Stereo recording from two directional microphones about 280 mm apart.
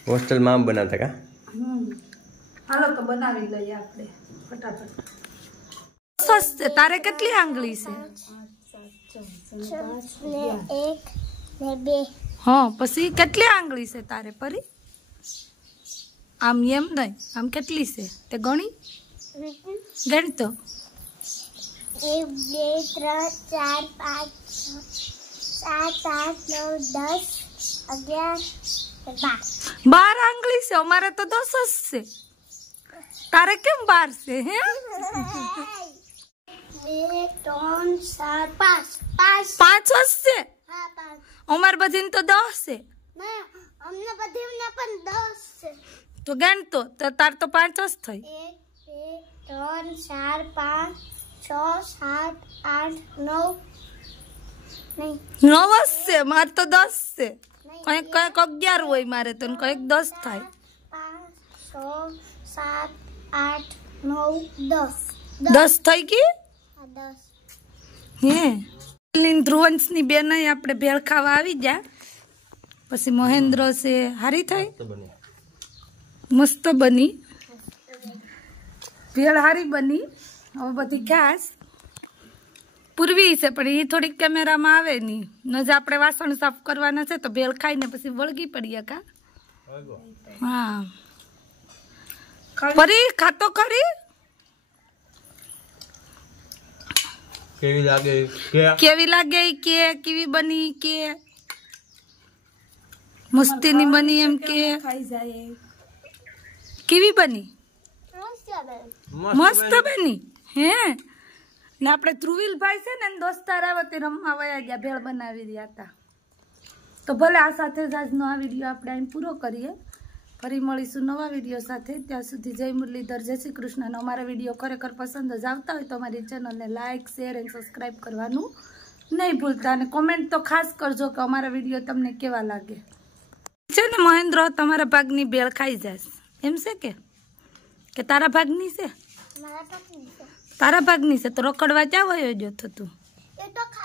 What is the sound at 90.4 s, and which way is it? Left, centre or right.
Speech, centre.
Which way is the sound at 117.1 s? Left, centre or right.
Centre.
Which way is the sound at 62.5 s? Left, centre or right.
Centre.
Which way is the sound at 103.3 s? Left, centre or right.
Centre.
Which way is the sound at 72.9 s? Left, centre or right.
Centre.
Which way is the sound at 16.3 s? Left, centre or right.
Centre.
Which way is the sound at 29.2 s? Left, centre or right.
Centre.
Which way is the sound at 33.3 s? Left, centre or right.
Centre.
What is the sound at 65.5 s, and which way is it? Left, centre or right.
A woman's voice, centre.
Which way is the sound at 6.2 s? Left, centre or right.
Centre.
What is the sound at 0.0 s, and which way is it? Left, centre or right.
Speech, centre.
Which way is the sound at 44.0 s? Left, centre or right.
Centre.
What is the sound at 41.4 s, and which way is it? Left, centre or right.
A woman's voice, centre.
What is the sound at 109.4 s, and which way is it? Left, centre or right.
Speech, centre.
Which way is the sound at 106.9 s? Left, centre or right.
Centre.